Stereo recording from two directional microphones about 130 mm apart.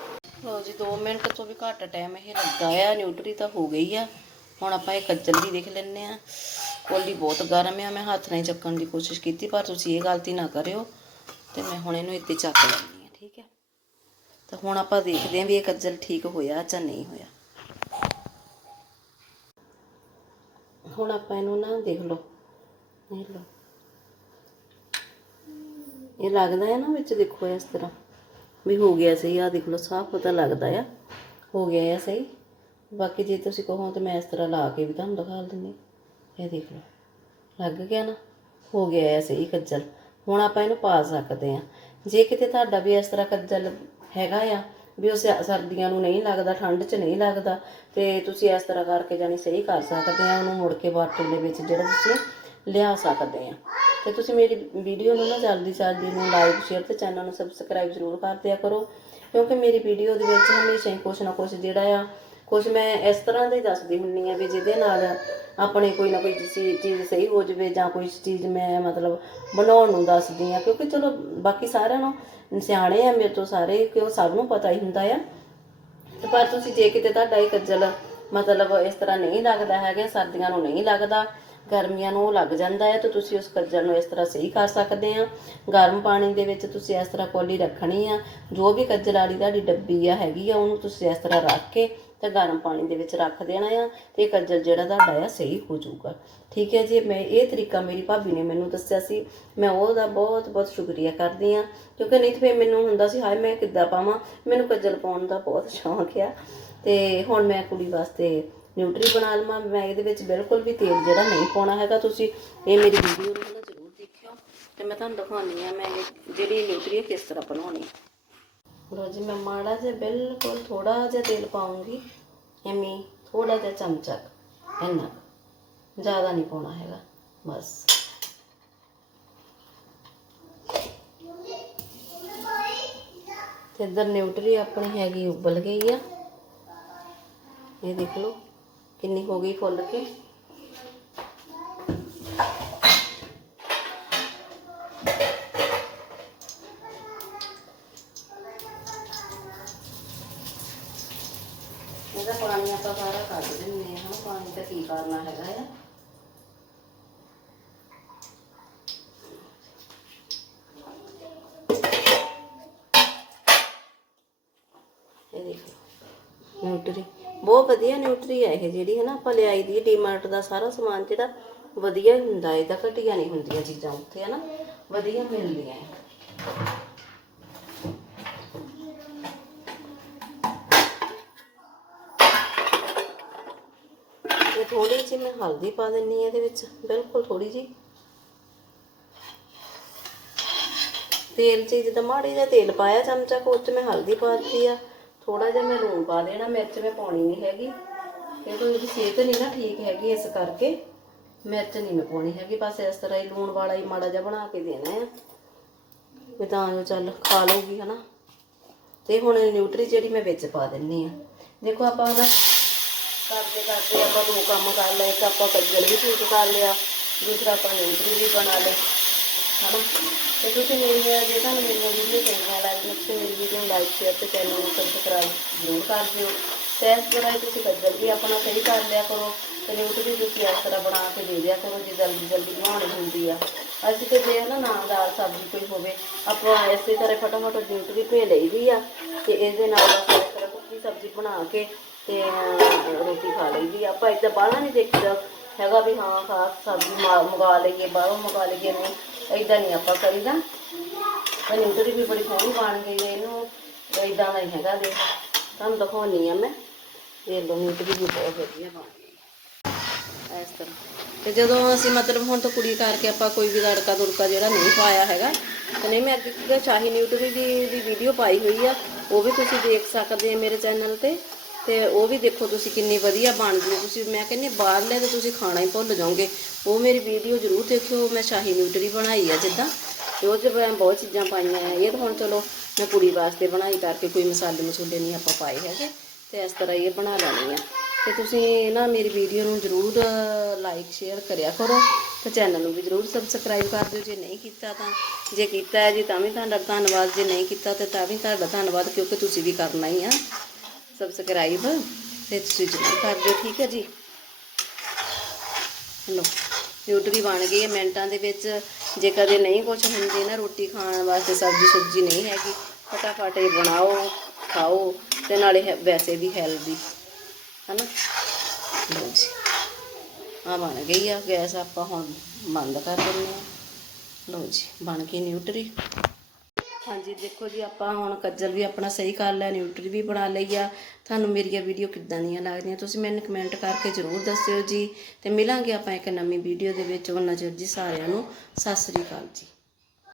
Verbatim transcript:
ਲਓ ਜੀ ਦੋ ਮਿੰਟ ਤੋਂ ਵੀ ਘੱਟ ਟਾਈਮ ਇਹ ਲੱਗਾ ਆ। ਨਿਊਟਰੀ ਤਾਂ ਹੋ ਗਈ ਆ। ਹੁਣ ਆਪਾਂ ਇਹ ਕੱਜਲ ਦੀ ਦੇਖ ਲੈਂਦੇ ਆ। ਕੋਲੀ ਬਹੁਤ ਗਰਮ ਆ, ਮੈਂ ਹੱਥ ਨਾਲ ਚੱਕਣ ਦੀ ਕੋਸ਼ਿਸ਼ ਕੀਤੀ, ਪਰ ਤੁਸੀਂ ਇਹ ਗਲਤੀ ਨਾ ਕਰਿਓ। ਤੇ ਮੈਂ ਹੁਣ ਇਹਨੂੰ ਇੱਥੇ ਚੱਕ ਲੈਂਦੀ ਆ, ਠੀਕ ਹੈ। ਤਾਂ ਹੁਣ ਆਪਾਂ ਦੇਖਦੇ ਹਾਂ ਵੀ ਇਹ ਕੱਜਲ ਠੀਕ ਹੋਇਆ ਜਾਂ ਨਹੀਂ ਹੋਇਆ। ਹੁਣ ਆਪਾਂ ਇਹਨੂੰ ਨਾ ਦੇਖ ਲਓ, ਦੇਖ ਲਓ ਇਹ ਲੱਗਦਾ ਹੈ ਨਾ ਵਿੱਚ, ਦੇਖੋ ਇਸ ਤਰ੍ਹਾਂ ਵੀ ਹੋ ਗਿਆ ਸਹੀ। ਆ ਦੇਖ ਲਓ ਸਾਫ਼ ਪਤਾ ਲੱਗਦਾ ਆ ਹੋ ਗਿਆ ਹੈ ਸਹੀ। ਬਾਕੀ ਜੇ ਤੁਸੀਂ ਕਹੋ ਤਾਂ ਮੈਂ ਇਸ ਤਰ੍ਹਾਂ ਲਾ ਕੇ ਵੀ ਤੁਹਾਨੂੰ ਦਿਖਾ ਦਿੰਦੀ। ਇਹ ਦੇਖ ਲਓ ਲੱਗ ਗਿਆ ਨਾ, ਹੋ ਗਿਆ ਹੈ ਸਹੀ ਕੱਜਲ। ਹੁਣ ਆਪਾਂ ਇਹਨੂੰ ਪਾ ਸਕਦੇ ਹਾਂ। ਜੇ ਕਿਤੇ ਤੁਹਾਡਾ ਵੀ ਇਸ ਤਰ੍ਹਾਂ ਕੱਜਲ ਹੈਗਾ ਆ ਵੀ ਉਹ ਸਰਦੀਆਂ ਨੂੰ ਨਹੀਂ ਲੱਗਦਾ, ਠੰਡ 'ਚ ਨਹੀਂ ਲੱਗਦਾ, ਤੇ ਤੁਸੀਂ ਇਸ ਤਰ੍ਹਾਂ ਕਰਕੇ ਜਾਣੀ ਸਹੀ ਕਰ ਸਕਦੇ ਆ। ਉਹਨੂੰ ਮੁੜ ਕੇ ਬਾਟਲ ਦੇ ਵਿੱਚ ਜਿਹੜਾ ਤੁਸੀਂ ਲਿਆ ਸਕਦੇ ਆ। ਤੇ ਤੁਸੀਂ ਮੇਰੀ ਵੀਡੀਓ ਨੂੰ ਨਾ ਜਲਦੀ ਜਲਦੀ ਨੂੰ ਲਾਈਕ ਸ਼ੇਅਰ ਤੇ ਚੈਨਲ ਨੂੰ ਸਬਸਕ੍ਰਾਈਬ ਜ਼ਰੂਰ ਕਰ ਦਿਆ ਕਰੋ, ਕਿਉਂਕਿ ਮੇਰੀ ਵੀਡੀਓ ਦੇ ਵਿੱਚ ਹਮੇਸ਼ਾ ਹੀ ਕੁਛ ਨਾ ਕੁਛ ਜਿਹੜਾ ਆ ਕੁਛ ਮੈਂ ਇਸ ਤਰ੍ਹਾਂ ਦੇ ਦੱਸਦੀ ਹੁੰਦੀ ਹਾਂ ਵੀ ਜਿਹਦੇ ਨਾਲ ਆਪਣੇ ਕੋਈ ਨਾ ਕੋਈ ਚੀਜ਼ ਸਹੀ ਹੋ ਜਾਵੇ, ਜਾਂ ਕੋਈ ਚੀਜ਼ ਮੈਂ ਮਤਲਬ ਬਣਾਉਣ ਨੂੰ ਦੱਸਦੀ ਹਾਂ। ਕਿਉਂਕਿ ਚਲੋ ਬਾਕੀ ਸਾਰਿਆਂ ਨੂੰ ਸਿਆਣੇ ਆ ਮੇਰੇ ਤੋਂ ਸਾਰੇ, ਕਿ ਉਹ ਸਭ ਨੂੰ ਪਤਾ ਹੀ ਹੁੰਦਾ ਆ। ਪਰ ਤੁਸੀਂ ਜੇ ਕਿਤੇ ਤੁਹਾਡਾ ਇਹ ਕੱਜਲ ਮਤਲਬ ਇਸ ਤਰ੍ਹਾਂ ਨਹੀਂ ਲੱਗਦਾ ਹੈਗਾ, ਸਰਦੀਆਂ ਨੂੰ ਨਹੀਂ ਲੱਗਦਾ, ਗਰਮੀਆਂ ਨੂੰ ਲੱਗ ਜਾਂਦਾ ਹੈ, ਤਾਂ ਤੁਸੀਂ ਉਸ ਕੱਜਲ ਨੂੰ ਇਸ ਤਰ੍ਹਾਂ ਸਹੀ ਕਰ ਸਕਦੇ ਆ। ਗਰਮ ਪਾਣੀ ਦੇ ਵਿੱਚ ਤੁਸੀਂ ਇਸ ਤਰ੍ਹਾਂ ਕੋਲੀ ਰੱਖਣੀ ਆ। ਜੋ ਵੀ ਕੱਜਲ ਵਾਲੀ ਤੁਹਾਡੀ ਡੱਬੀ ਆ ਹੈਗੀ ਆ, ਉਹਨੂੰ ਤੁਸੀਂ ਇਸ ਤਰ੍ਹਾਂ ਰੱਖ ਕੇ ਤੇ ਗਰਮ ਪਾਣੀ ਦੇ ਵਿੱਚ ਰੱਖ ਦੇਣਾ ਆ, ਤੇ ਕੱਜਲ ਜਿਹੜਾ ਤੁਹਾਡਾ ਆ ਸਹੀ ਹੋ ਜਾਊਗਾ, ਠੀਕ ਹੈ ਜੀ। ਮੈਂ ਇਹ ਤਰੀਕਾ ਮੇਰੀ ਭਾਬੀ ਨੇ ਮੈਨੂੰ ਦੱਸਿਆ ਸੀ, ਮੈਂ ਉਹਦਾ ਬਹੁਤ ਬਹੁਤ ਸ਼ੁਕਰੀਆ ਕਰਦੀ ਹਾਂ। ਕਿਉਂਕਿ ਨਹੀਂ ਤਾਂ ਫਿਰ ਮੈਨੂੰ ਹੁੰਦਾ ਸੀ ਹਾਏ ਮੈਂ ਕਿੱਦਾਂ ਪਾਵਾਂ। ਮੈਨੂੰ ਕੱਜਲ ਪਾਉਣ ਦਾ ਬਹੁਤ ਸ਼ੌਂਕ ਆ। ਤੇ ਹੁਣ ਮੈਂ ਕੁੜੀ ਵਾਸਤੇ ਨਿਊਟਰੀ ਬਣਾ ਲਵਾਂ। ਮੈਂ ਇਹਦੇ ਵਿੱਚ ਬਿਲਕੁਲ ਵੀ ਤੇਲ ਜਿਹੜਾ ਨਹੀਂ ਪਾਉਣਾ ਹੈਗਾ। ਤੁਸੀਂ ਇਹ ਮੇਰੀ ਵੀਡੀਓ ਨੂੰ ਨਾ ਜ਼ਰੂਰ ਦੇਖਿਓ, ਤੇ ਮੈਂ ਤੁਹਾਨੂੰ ਦਿਖਾਉਂਦੀ ਹਾਂ ਮੈਂ ਜਿਹੜੀ ਨਿਊਟਰੀ ਹੈ ਕਿਸ ਤਰ੍ਹਾਂ ਬਣਾਉਣੀ। ਲਓ ਜੀ ਮੈਂ ਮਾੜਾ ਜਿਹਾ ਬਿਲਕੁਲ ਥੋੜਾ ਜਿਹਾ ਤੇਲ ਪਾਉਂਗੀ, ਐਵੇਂ ਥੋੜਾ ਜਿਹਾ ਚਮਚਾ, ਇੰਨਾ ਜ਼ਿਆਦਾ ਨਹੀਂ ਪਾਉਣਾ ਹੈਗਾ ਬਸ। ਤੇ ਇੱਧਰ ਨਿਊਟਰੀ ਆਪਣੀ ਹੈਗੀ ਉਬਲ ਗਈ ਆ। ਇਹ ਦੇਖ ਲਓ ਕਿੰਨੀ ਹੋ ਗਈ ਫੁੱਲ ਕੇ। ਇਹਦਾ ਪਾਣੀ ਆਪਾਂ ਸਾਰਾ ਕੱਢ ਦਿੰਦੇ ਹਾਂ। ਪਾਣੀ ਤਾਂ ਕੀ ਕਰਨਾ ਹੈਗਾ ਆ। ਇਹ ਦੇਖੋ ਨਿਊਟਰੀ ਬਹੁਤ ਵਧੀਆ ਨਿਊਟਰੀ ਹੈ ਇਹ ਜਿਹੜੀ ਹੈ ਨਾ ਆਪਾਂ ਲਿਆਈ ਦੀ ਡੀਮਾਰਟ ਦਾ ਸਾਰਾ ਸਮਾਨ ਜਿਹੜਾ ਵਧੀਆ ਹੁੰਦਾ, ਇਹਦਾ ਘਟੀਆ ਨਹੀਂ ਹੁੰਦੀਆਂ ਚੀਜ਼ਾਂ ਉੱਥੇ ਹੈ ਨਾ, ਵਧੀਆ ਮਿਲਦੀਆਂ ਹੈ। ਤੇ ਥੋੜੀ ਜਿਹੀ ਮੈਂ ਹਲਦੀ ਪਾ ਦਿੰਨੀ ਹਾਂ ਇਹਦੇ ਵਿੱਚ, ਬਿਲਕੁਲ ਥੋੜੀ ਜਿਹੀ। तेल च जिद्दां माड़ी जिहा तेल पाया चमचा को, उस मैं हल्दी पा दी आ, थोड़ा जिहा मैं लूण पा देना, मिर्च मैं पाउणी नहीं हैगी क्योंकि मेरी सेहत नहीं ना ठीक हैगी, इस करके मिर्च नहीं मैं पाउणी हैगी। बस इस तरह ही लूण वाला ही माड़ा जिहा बना के देना है भी तां जो चल खा लूगी है ना। तो हुण न्यूट्री जिहड़ी मैं विच पा दिंनी आ। देखो आपां ना करते करते आपां दो काम कर लए, एक आपां कज्जल भी ठीक कर लिया, दूसरा आपां न्यूट्री भी बना ले है ना। तो तुसीं मेरियां जे तुहानूं मेरियां वीडियो चंगियां लगदियां तुसीं मेरी वीडियो नूं लाइक शेयर ते चैनल नूं सबसक्राइब जरूर कर दिओ। इस तरह तुसीं कज्जल भी अपना सही कर लिया करो, तो न्यूट्री तुसीं इस तरह बना के दे दिया करो जे जल्दी जल्दी बनाउणी हुंदी आ। असीं तो जे है ना नाल दाल सब्जी कोई होवे आपां इसे तरह फटाफट न्यूट्री भे लईदी आ ते इहदे नाल बस इस तरह सुक्की सब्जी बना के ते रोटी खा लईदी। आपां इदां बाहला नहीं देखीदा हैगा भी हाँ खास सब्जी मंगा लीए बाहरों मंगा लीए, नहीं इदां नहीं आपां करीदा। न्यूट्री भी बड़ी सोहनी बन गई है, इनू इदां दा ही हैगा। देख तुहानूं दिखाउणी आ मैं, देख लो न्यूट्री भी बहुत वधिया बन गई इस तरह। तो जदों असीं मतलब हुण तो कुड़ी करके आपां कोई भी तड़का तुड़का जिहड़ा नहीं पाया हैगा, तो नहीं मैं अगे शाही न्यूट्री दी दी वीडियो पाई हुई आ, वो भी तुसीं देख सकदे मेरे चैनल ते ते वो भी देखो तुसीं किन्नी वधिया बन गई। तुसीं मैं कहनी बाहरले तो तुसीं खाना ही भुल जाओगे, वो मेरी वीडियो जरूर देखियो। मैं शाही न्यूट्री बनाई है जिद्दां, वो च मैं बहुत चीज़ां पाईयां हैं। ये तो हुण चलो मैं कुड़ी वास्ते बनाई करके कोई मसाले मसूले नहीं आपां पाए हैगे, तो इस तरह ये बना लैनी है। तो तुसीं ना मेरी वीडियो नूं जरूर लाइक शेयर करिया करो, तो चैनल नूं भी जरूर सबसक्राइब कर दिओ जे नहीं कीता तां। जे कीता है जी तां भी तुहाडा धन्नवाद, जे नहीं कीता तो तां भी तुहाडा धन्नवाद, क्योंकि तुसीं भी करना ही आ सबसक्राइब, तो तुसीं जरूर कर दिओ ठीक है जी। लो न्यूट्री बन गई है मिनटां दे विच। जे कदे नहीं कुछ हुंदी ना रोटी खाण वास्ते सब्जी सुब्जी नहीं हैगी, फटाफट ये बनाओ खाओ, ते नाले वैसे भी हैल्दी है ना। लो जी आ बन गई आ, गैस आपां हुण बंद कर दिंदे आ। लो जी बन गई न्यूट्री। हाँ जी देखो जी आपां हुण कज्जल भी अपना सही कर लिया, न्यूट्री भी बना लई आ। तुहानूं मेरिया वीडियो किद्दां दियां लगदियां तुसीं मैनूं कमेंट करके जरूर दस्सिओ जी। ते मिलांगे आपां एक नवीं वीडियो दे विच। उन्ना चिर जी सारिआं नूं सत श्री अकाल जी।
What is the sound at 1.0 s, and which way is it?
Speech, 20° right (ahead or behind).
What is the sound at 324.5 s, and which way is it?
Speech, 25° right (ahead or behind).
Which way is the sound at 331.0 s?
20° right (ahead or behind).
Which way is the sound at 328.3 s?
10° right (ahead or behind).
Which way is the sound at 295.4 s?
10° right (ahead or behind).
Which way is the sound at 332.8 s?
Centre (ahead or behind).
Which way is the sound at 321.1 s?
10° right (ahead or behind).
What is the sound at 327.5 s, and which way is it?
Speech, 15° right (ahead or behind).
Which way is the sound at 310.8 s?
20° right (ahead or behind).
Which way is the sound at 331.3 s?
5° right (ahead or behind).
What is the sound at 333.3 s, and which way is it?
A child's voice, 10° right (ahead or behind).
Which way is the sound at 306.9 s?
5° right (ahead or behind).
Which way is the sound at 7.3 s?
5° right (ahead or behind).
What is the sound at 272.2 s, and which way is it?
Speech, 25° right (ahead or behind).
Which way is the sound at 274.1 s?
25° right (ahead or behind).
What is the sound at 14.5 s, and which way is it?
Speech, centre (ahead or behind).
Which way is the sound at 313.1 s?
15° right (ahead or behind).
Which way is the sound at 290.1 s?
30° right (ahead or behind).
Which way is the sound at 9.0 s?
Centre (ahead or behind).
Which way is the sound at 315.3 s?
15° right (ahead or behind).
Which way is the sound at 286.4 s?
25° right (ahead or behind).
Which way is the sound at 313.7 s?
30° right (ahead or behind).